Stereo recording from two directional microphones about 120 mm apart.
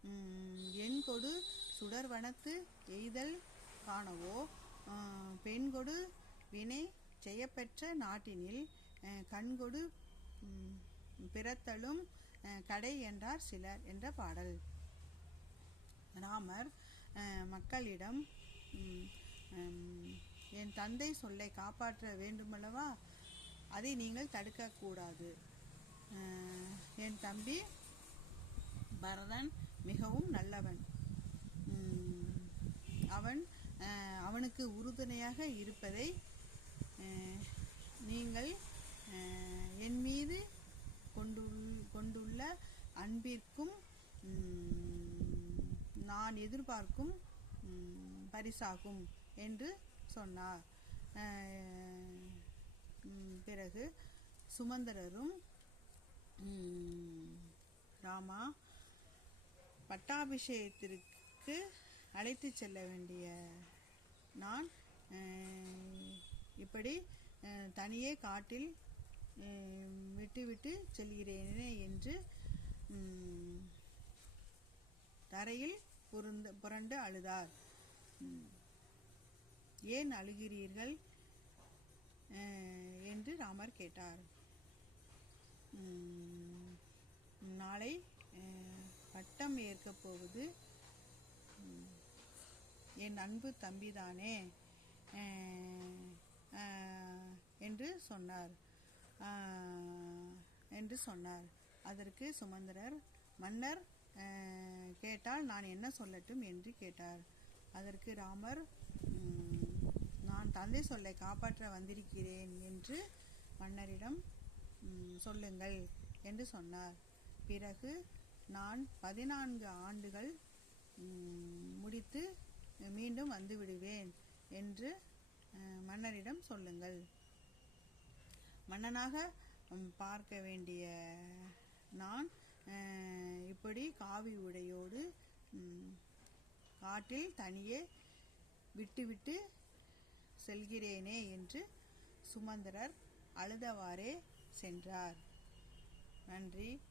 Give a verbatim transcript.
எண் கொடு சுடர் வனத்து எய்தல் காணவோ பெண் கொடு வினை செய்யப்பெற்ற நாட்டினில் கண்கொடு பிறத்தலும் கடை என்றார் சிலர் என்ற பாடல். ராமர் மக்களிடம் என் தந்தை சொல்லை காப்பாற்ற வேண்டுமல்லவா, அதை நீங்கள் தடுக்கக்கூடாது. என் தம்பி பரதன் மிகவும் நல்லவன், அவன் அவனுக்கு உறுதுணையாக இருப்பதை நீங்கள் என் மீது கொண்டுள்ள அன்பிற்கும் நான் எதிர்பார்க்கும் பரிசாகும் என்று சொன்னார். பிறகு சுமந்திரரும் ராமா பட்டாபிஷேகத்திற்கு அழைத்து செல்ல வேண்டிய நான் இப்படி தனியே காட்டில் விட்டுவிட்டு செல்கிறேனே என்று தரையில் புரண்டு புரண்டு அழுதார். ஏன் அழுகிறீர்கள் என்று ராமர் கேட்டார். நாளை பட்டம் ஏற்கப் போவது என் அன்பு தம்பிதானே என்று சொன்னார் என்று சொன்னார். அதற்கு சுமந்திரர், மன்னர் கேட்டால் நான் என்ன சொல்லட்டும் என்று கேட்டார். அதற்கு ராமர், நான் தந்தை சொல்லை காப்பாற்ற வந்திருக்கிறேன் என்று மன்னரிடம் சொல்லுங்கள் என்று சொன்னார். பிறகு நான் பதினான்கு ஆண்டுகள் முடித்து மீண்டும் வந்து விடுவேன் என்று மன்னரிடம் சொல்லுங்கள். மன்னனாக பார்க்க வேண்டிய நான் இப்படி காவி உடையோடு காட்டில் தனியே விட்டுவிட்டு செல்கிறேனே என்று சுமந்திரர் அழுதவாறே சென்றார். நன்றி.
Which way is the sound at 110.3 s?
35° right (ahead or behind).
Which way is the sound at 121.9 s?
35° right (ahead or behind).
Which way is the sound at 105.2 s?
35° right (ahead or behind).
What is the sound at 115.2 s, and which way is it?
Speech, 40° right (ahead or behind).